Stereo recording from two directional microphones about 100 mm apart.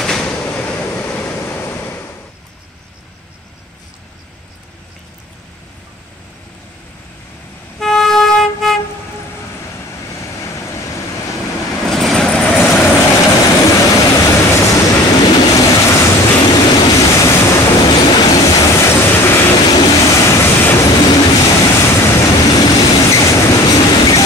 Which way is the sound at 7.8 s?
5° left (ahead or behind).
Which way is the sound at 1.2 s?
25° left (ahead or behind).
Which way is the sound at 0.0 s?
5° left (ahead or behind).